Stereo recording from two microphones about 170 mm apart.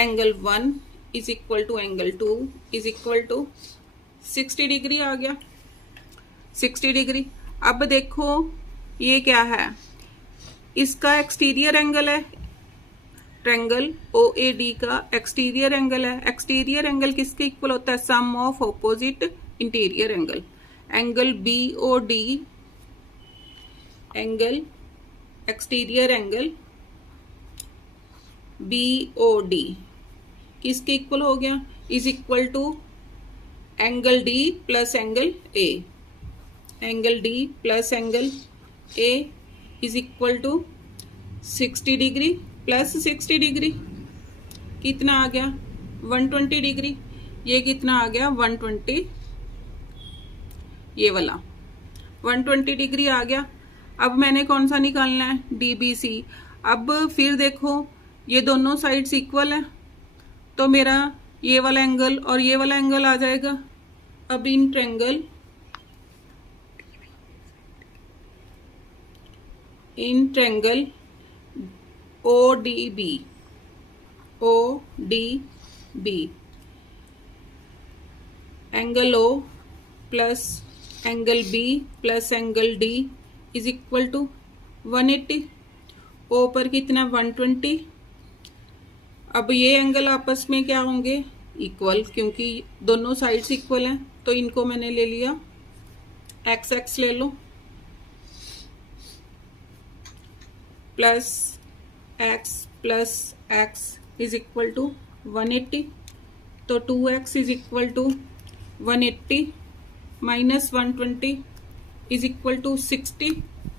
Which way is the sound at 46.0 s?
40° left (ahead or behind).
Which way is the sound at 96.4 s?
30° left (ahead or behind).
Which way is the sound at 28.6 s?
40° left (ahead or behind).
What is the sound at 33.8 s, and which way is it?
A woman's voice, 35° left (ahead or behind).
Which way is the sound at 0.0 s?
40° left (ahead or behind).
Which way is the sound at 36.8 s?
40° left (ahead or behind).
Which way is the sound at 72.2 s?
35° left (ahead or behind).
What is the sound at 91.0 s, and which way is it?
Speech, 35° left (ahead or behind).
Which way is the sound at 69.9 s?
35° left (ahead or behind).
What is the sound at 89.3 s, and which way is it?
A woman's voice, 35° left (ahead or behind).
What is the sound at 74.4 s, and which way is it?
A woman's voice, 35° left (ahead or behind).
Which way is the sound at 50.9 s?
30° left (ahead or behind).